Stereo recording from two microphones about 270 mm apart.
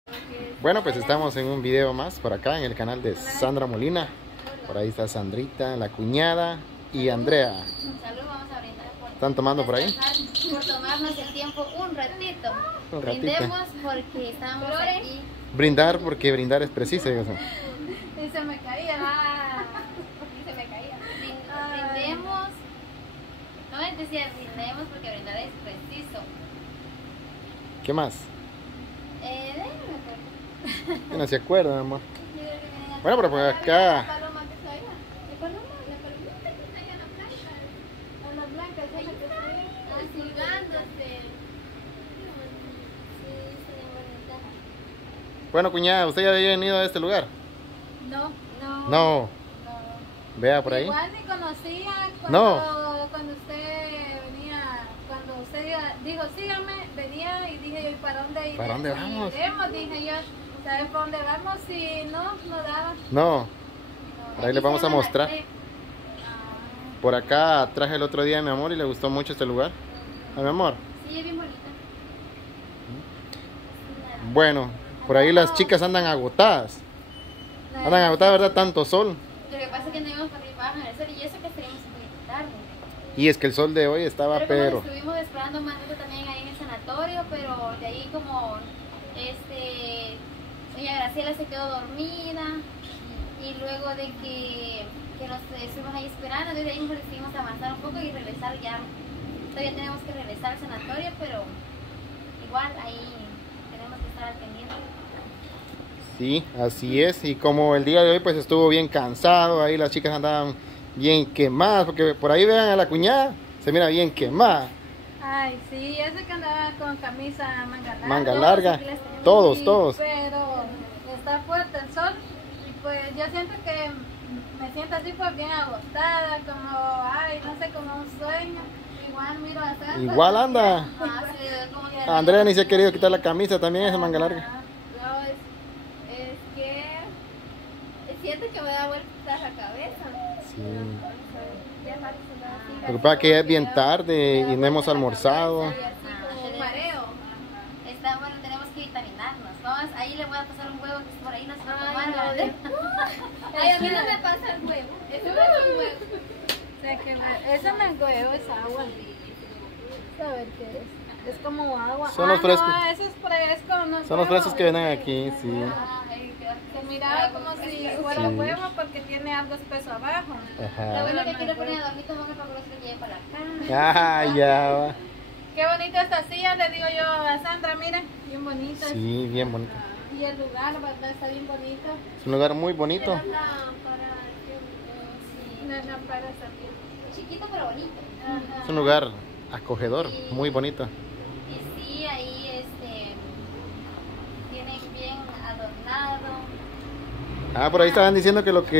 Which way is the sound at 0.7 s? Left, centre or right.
Centre.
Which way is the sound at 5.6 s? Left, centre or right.
Centre.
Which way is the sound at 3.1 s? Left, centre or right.
Left.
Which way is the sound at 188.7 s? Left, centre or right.
Centre.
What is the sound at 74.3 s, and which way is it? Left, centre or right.
Speech, centre.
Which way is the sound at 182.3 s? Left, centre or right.
Centre.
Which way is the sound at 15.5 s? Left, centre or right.
Centre.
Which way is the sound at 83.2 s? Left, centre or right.
Centre.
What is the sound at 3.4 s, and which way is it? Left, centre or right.
A man's voice, centre.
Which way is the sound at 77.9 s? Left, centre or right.
Centre.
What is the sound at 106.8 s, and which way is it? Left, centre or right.
Speech, centre.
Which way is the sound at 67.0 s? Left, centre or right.
Centre.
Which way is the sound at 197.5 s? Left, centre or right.
Centre.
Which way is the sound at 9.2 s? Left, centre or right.
Centre.